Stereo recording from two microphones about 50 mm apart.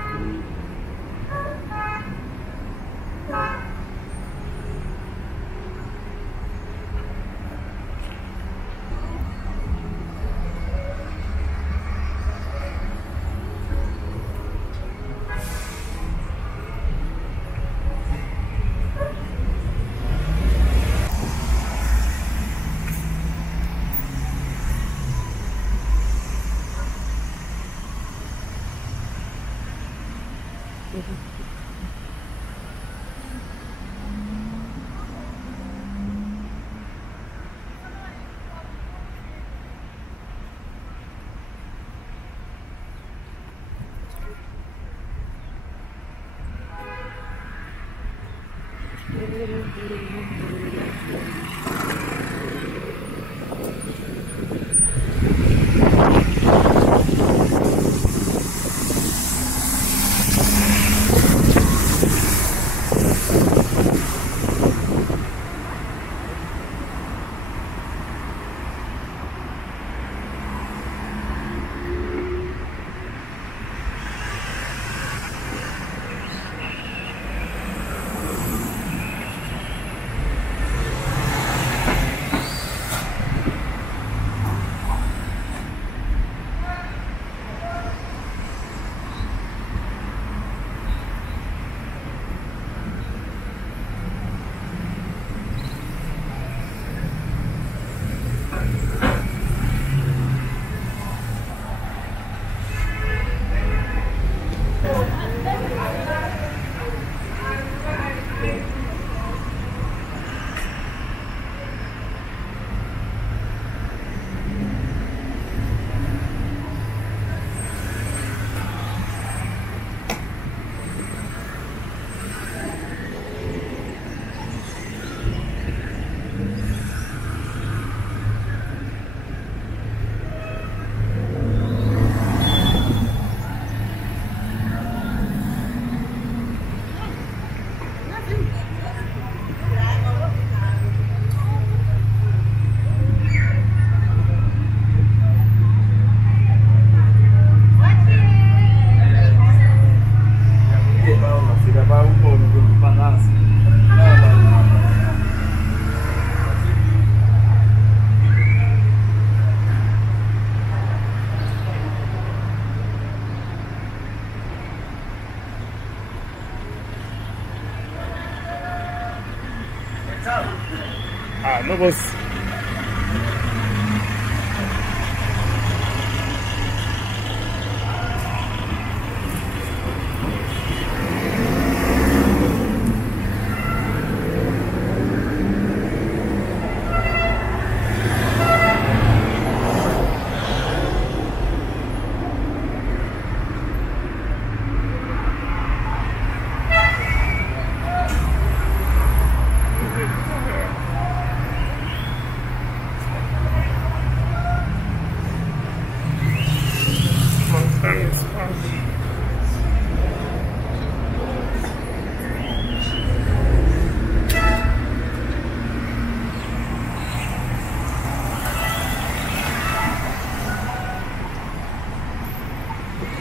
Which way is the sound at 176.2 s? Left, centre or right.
Left.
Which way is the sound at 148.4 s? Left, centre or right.
Centre.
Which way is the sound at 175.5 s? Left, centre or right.
Left.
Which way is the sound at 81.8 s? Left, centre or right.
Centre.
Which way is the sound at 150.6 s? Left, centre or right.
Centre.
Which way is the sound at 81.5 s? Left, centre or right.
Left.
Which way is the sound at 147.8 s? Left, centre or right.
Centre.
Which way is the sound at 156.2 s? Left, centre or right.
Centre.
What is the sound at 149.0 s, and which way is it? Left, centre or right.
Vehicle, centre.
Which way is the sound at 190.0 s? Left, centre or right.
Centre.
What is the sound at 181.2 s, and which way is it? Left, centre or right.
Vehicle, centre.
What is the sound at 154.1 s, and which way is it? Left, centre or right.
Vehicle, centre.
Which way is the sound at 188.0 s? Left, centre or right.
Centre.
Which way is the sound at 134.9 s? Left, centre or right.
Centre.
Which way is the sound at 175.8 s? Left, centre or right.
Left.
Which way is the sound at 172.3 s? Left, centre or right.
Centre.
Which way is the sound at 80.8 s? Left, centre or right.
Left.